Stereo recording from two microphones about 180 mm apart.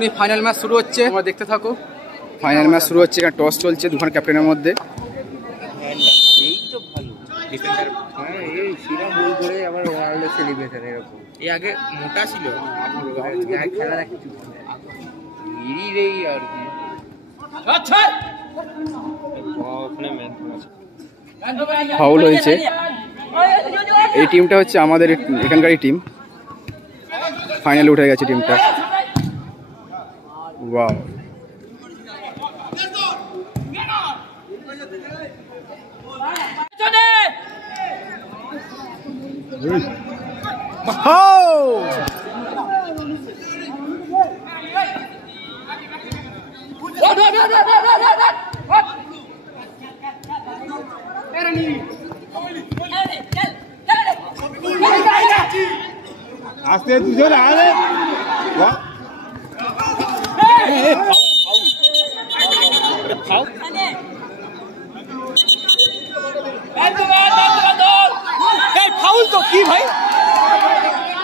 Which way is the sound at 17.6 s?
85° right.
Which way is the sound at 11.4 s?
85° right.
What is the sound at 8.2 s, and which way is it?
Speech, 70° right (ahead or behind).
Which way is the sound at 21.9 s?
Centre (ahead or behind).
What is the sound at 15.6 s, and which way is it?
Speech, 70° right (ahead or behind).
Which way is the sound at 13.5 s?
65° right (ahead or behind).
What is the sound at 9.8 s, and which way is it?
Speech, 55° right (ahead or behind).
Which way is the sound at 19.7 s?
40° right (ahead or behind).